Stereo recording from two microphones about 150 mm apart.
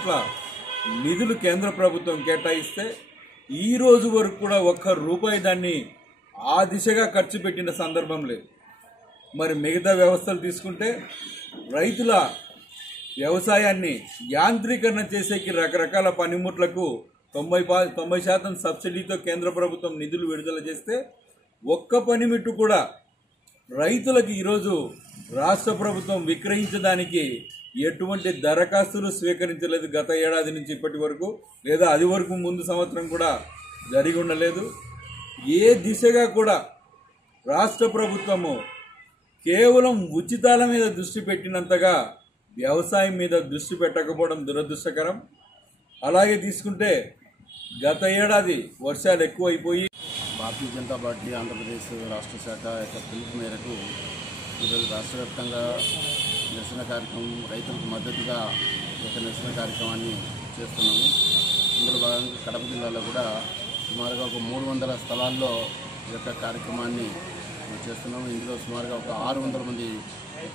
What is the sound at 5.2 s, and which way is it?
A man's voice, 30° left (ahead or behind).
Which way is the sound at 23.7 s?
15° left (ahead or behind).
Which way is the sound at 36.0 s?
20° left (ahead or behind).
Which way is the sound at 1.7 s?
10° left (ahead or behind).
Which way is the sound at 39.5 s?
25° left (ahead or behind).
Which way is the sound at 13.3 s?
15° left (ahead or behind).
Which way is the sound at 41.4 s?
20° left (ahead or behind).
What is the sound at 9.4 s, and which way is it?
A man's voice, 20° left (ahead or behind).